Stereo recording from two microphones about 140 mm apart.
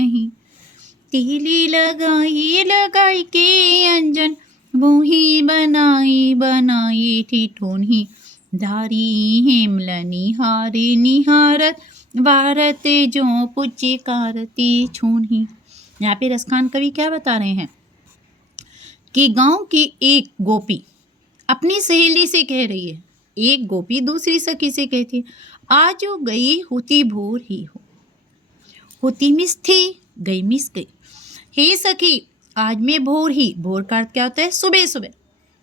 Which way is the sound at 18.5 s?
55° right (ahead or behind).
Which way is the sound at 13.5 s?
50° right (ahead or behind).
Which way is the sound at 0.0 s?
55° right (ahead or behind).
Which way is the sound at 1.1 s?
65° right (ahead or behind).